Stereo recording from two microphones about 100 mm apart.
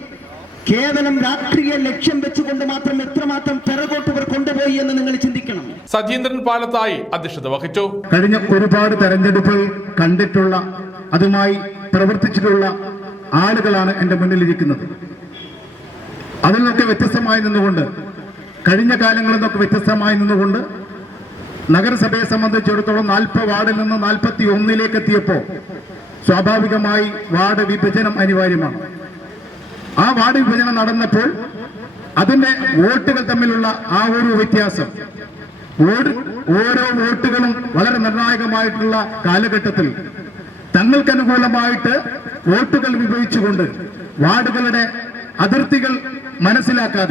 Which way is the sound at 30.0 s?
20° left (ahead or behind).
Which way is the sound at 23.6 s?
20° left (ahead or behind).